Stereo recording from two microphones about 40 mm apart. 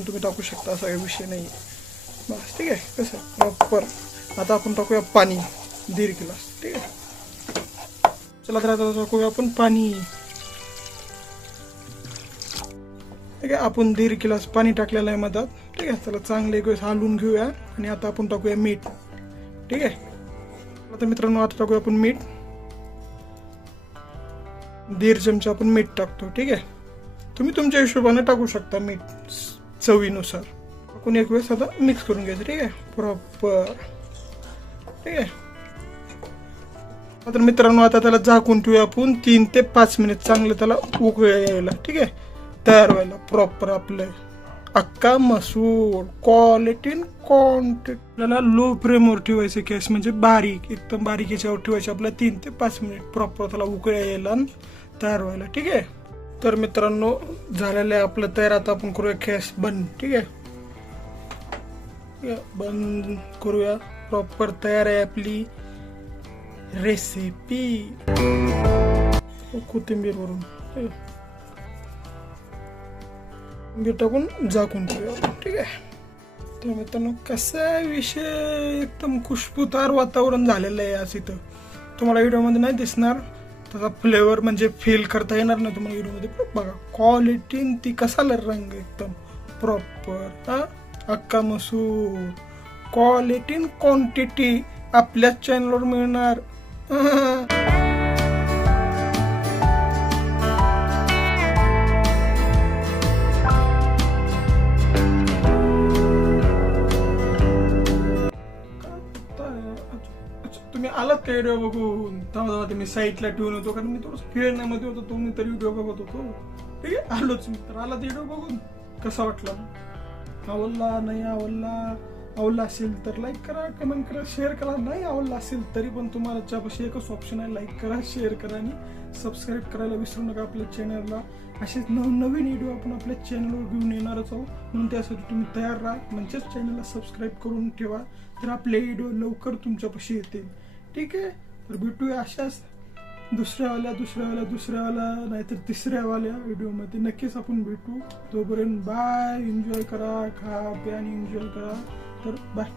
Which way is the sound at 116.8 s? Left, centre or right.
Centre.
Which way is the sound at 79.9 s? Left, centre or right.
Centre.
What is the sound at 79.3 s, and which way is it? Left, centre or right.
Speech, right.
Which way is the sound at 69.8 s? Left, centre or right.
Centre.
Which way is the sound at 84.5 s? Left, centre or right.
Centre.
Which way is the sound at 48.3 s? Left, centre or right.
Right.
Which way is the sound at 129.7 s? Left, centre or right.
Right.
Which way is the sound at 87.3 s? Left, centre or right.
Centre.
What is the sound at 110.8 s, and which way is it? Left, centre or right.
Speech, right.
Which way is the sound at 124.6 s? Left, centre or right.
Centre.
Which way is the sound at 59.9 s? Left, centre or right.
Centre.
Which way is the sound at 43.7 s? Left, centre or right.
Centre.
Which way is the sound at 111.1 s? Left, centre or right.
Centre.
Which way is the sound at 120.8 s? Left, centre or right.
Centre.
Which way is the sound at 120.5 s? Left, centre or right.
Right.